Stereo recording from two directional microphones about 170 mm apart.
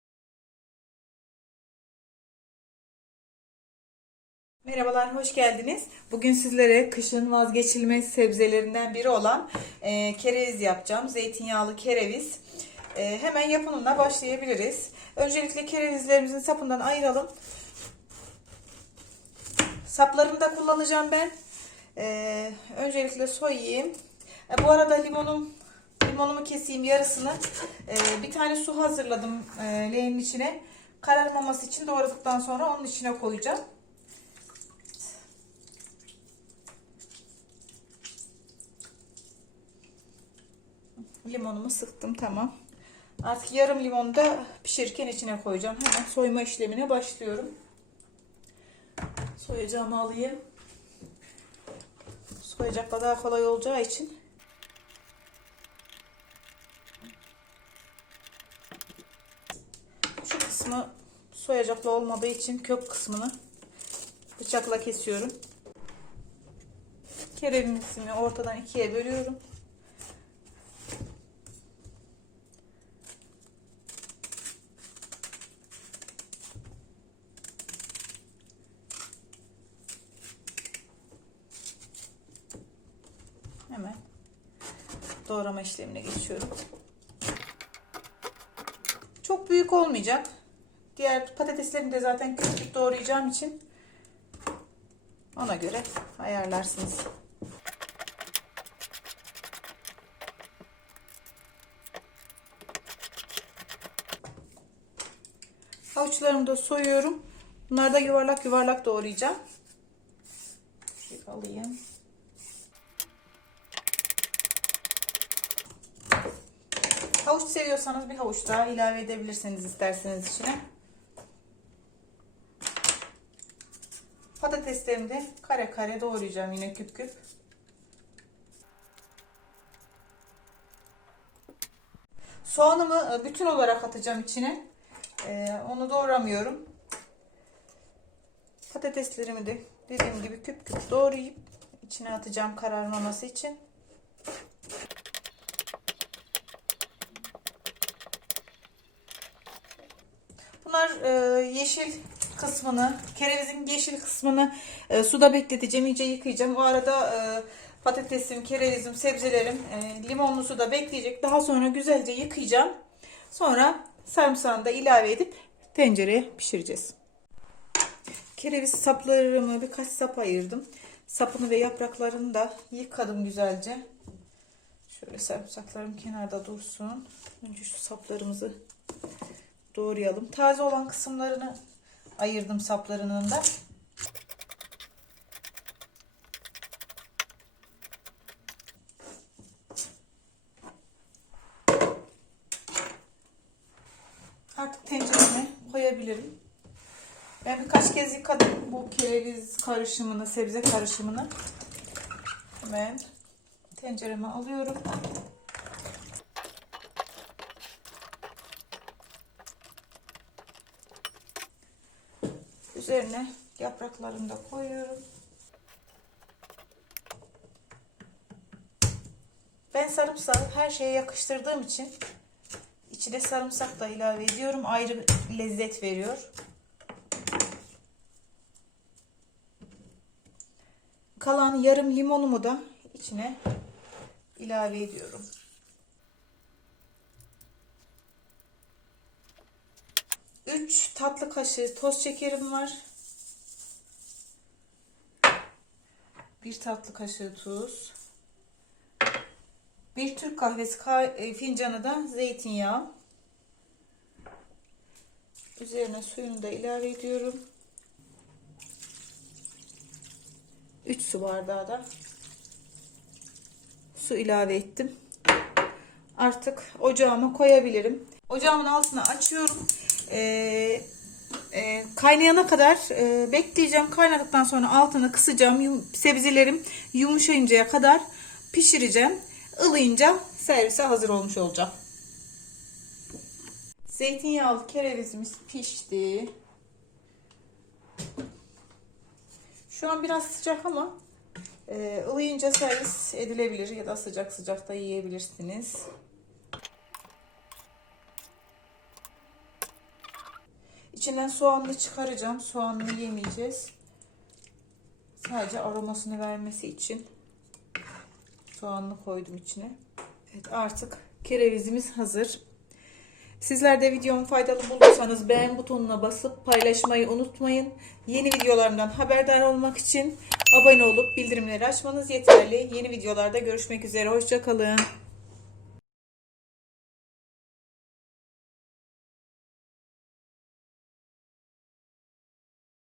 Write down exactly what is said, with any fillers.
Merhabalar, hoş geldiniz. Bugün sizlere kışın vazgeçilmez sebzelerinden biri olan e, kereviz yapacağım. Zeytinyağlı kereviz. E, hemen yapımına başlayabiliriz. Öncelikle kerevizlerimizin sapından ayıralım. Saplarını da kullanacağım ben. E, öncelikle soyayım. E, bu arada limonum, limonumu keseyim yarısını. E, bir tane su hazırladım e, leğenin içine. Kararmaması için doğradıktan sonra onun içine koyacağım. Limonumu sıktım, tamam. Artık yarım limonu da pişirirken içine koyacağım. Hemen soyma işlemine başlıyorum. Soyacağımı alayım. Soyacakla daha kolay olacağı için. Şu kısmı soyacakla olmadığı için kök kısmını bıçakla kesiyorum. Kerevizimi ortadan ikiye bölüyorum. Hemen doğrama işlemine geçiyorum. Çok büyük olmayacak. Diğer patateslerimi de zaten küçük küçük doğrayacağım için ona göre ayarlarsınız. Havuçlarımı da soyuyorum. Bunları da yuvarlak yuvarlak doğrayacağım. Şöyle alayım. Havuç seviyorsanız bir havuç daha ilave edebilirsiniz isterseniz içine. Patateslerimi de kare kare doğrayacağım yine küp küp. Soğanımı bütün olarak atacağım içine. Ee, onu doğramıyorum. Patateslerimi de dediğim gibi küp küp doğrayıp içine atacağım kararmaması için. Bunlar e, yeşil kısmını, kerevizin yeşil kısmını e, suda bekleteceğim, iyice yıkayacağım. O arada e, patatesim, kerevizim, sebzelerim e, limonlu suda bekleyecek. Daha sonra güzelce yıkayacağım. Sonra sarımsağını da ilave edip tencereye pişireceğiz. Kereviz saplarımı birkaç sap ayırdım. Sapını ve yapraklarını da yıkadım güzelce. Şöyle sarımsaklarım kenarda dursun. Önce şu saplarımızı doğrayalım. Taze olan kısımlarını ayırdım saplarının da. Artık tencereme koyabilirim. Ben birkaç kez yıkadım bu kereviz karışımını, sebze karışımını. Hemen tencereme alıyorum. Üzerine yapraklarını da koyuyorum. Ben sarımsağı her şeye yakıştırdığım için içine sarımsak da ilave ediyorum. Ayrı bir lezzet veriyor. Kalan yarım limonumu da içine ilave ediyorum. üç tatlı kaşığı toz şekerim var. bir tatlı kaşığı tuz. bir Türk kahvesi fincanı da zeytinyağı. Üzerine suyunu da ilave ediyorum. üç su bardağı da su ilave ettim. Artık ocağıma koyabilirim. Ocağımın altını açıyorum. Ee, e, kaynayana kadar e, bekleyeceğim. Kaynadıktan sonra altını kısacağım. Yum, sebzelerim yumuşayıncaya kadar pişireceğim. Ilıyınca servise hazır olmuş olacak. Zeytinyağlı kerevizimiz pişti. Şu an biraz sıcak ama e, ılıyınca servis edilebilir ya da sıcak sıcak da yiyebilirsiniz. İçinden soğanını çıkaracağım. Soğanını yemeyeceğiz. Sadece aromasını vermesi için soğanını koydum içine. Evet, artık kerevizimiz hazır. Sizler de videomu faydalı bulduysanız beğen butonuna basıp paylaşmayı unutmayın. Yeni videolarımdan haberdar olmak için abone olup bildirimleri açmanız yeterli. Yeni videolarda görüşmek üzere. Hoşça kalın.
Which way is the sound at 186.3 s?
Centre (ahead or behind).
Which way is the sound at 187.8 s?
5° right (ahead or behind).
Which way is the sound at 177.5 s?
40° left (ahead or behind).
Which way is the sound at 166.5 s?
40° left (ahead or behind).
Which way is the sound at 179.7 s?
45° left (ahead or behind).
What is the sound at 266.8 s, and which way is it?
Speech, 45° left (ahead or behind).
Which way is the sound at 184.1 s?
Centre (ahead or behind).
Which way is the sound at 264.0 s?
60° left (ahead or behind).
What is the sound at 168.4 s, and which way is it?
Speech, 45° left (ahead or behind).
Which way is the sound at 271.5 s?
55° left (ahead or behind).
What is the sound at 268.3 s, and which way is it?
Speech, 40° left (ahead or behind).